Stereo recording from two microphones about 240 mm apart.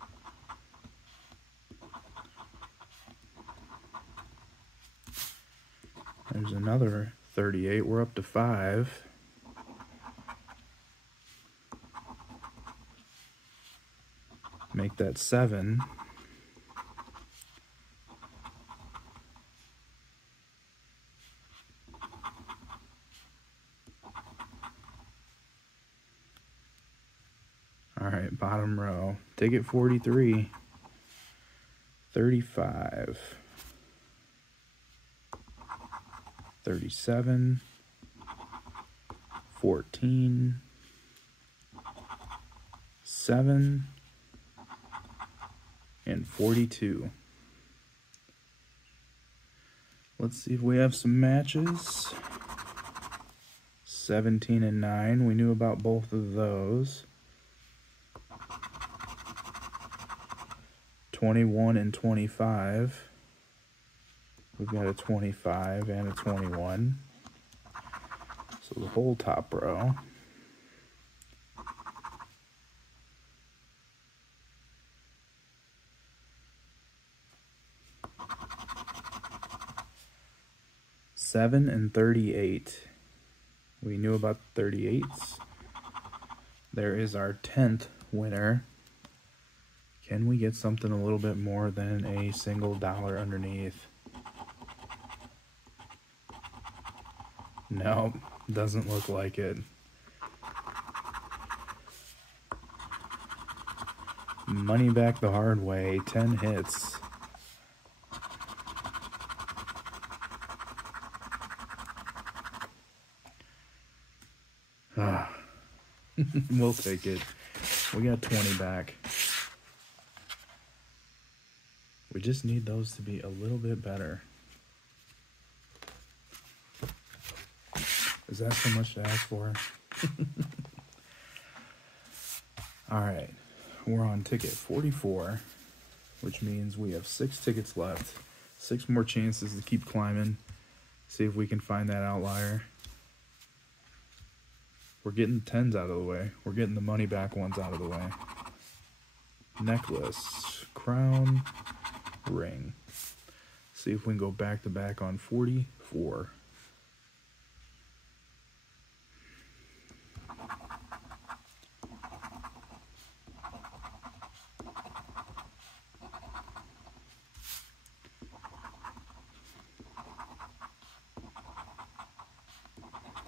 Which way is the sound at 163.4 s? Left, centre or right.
Centre.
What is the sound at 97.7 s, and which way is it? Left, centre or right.
Speech, centre.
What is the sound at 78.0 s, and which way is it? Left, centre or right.
Scratch, centre.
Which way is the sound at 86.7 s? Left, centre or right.
Centre.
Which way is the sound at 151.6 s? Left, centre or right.
Right.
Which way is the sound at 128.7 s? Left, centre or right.
Centre.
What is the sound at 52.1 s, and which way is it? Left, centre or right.
Scratch, centre.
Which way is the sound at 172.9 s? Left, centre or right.
Right.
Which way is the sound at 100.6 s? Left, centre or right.
Centre.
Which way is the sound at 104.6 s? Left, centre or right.
Centre.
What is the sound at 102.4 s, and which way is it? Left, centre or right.
Scratch, right.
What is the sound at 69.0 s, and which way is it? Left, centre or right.
Speech, centre.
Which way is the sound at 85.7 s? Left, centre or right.
Right.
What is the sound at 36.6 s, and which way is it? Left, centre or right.
Speech, centre.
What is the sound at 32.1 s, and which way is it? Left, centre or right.
Speech, centre.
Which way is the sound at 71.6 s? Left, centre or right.
Centre.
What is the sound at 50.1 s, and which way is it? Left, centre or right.
Speech, centre.